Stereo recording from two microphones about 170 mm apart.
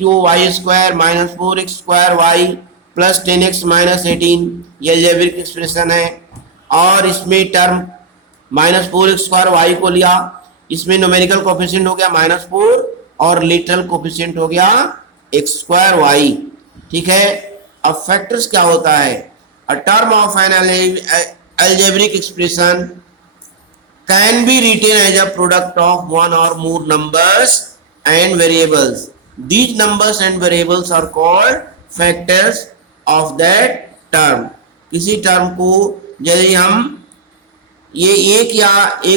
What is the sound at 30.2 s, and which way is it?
A man's voice, 60° right (ahead or behind).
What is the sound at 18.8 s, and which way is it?
Speech, 65° right (ahead or behind).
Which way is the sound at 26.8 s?
60° right (ahead or behind).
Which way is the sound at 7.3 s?
50° right (ahead or behind).